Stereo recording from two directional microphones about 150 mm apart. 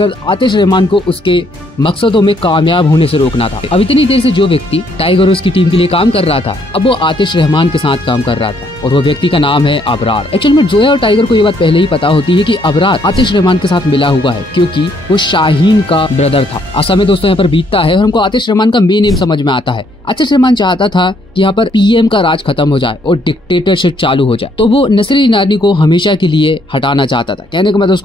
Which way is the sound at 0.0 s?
35° left (ahead or behind).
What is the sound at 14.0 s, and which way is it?
Speech, 35° left (ahead or behind).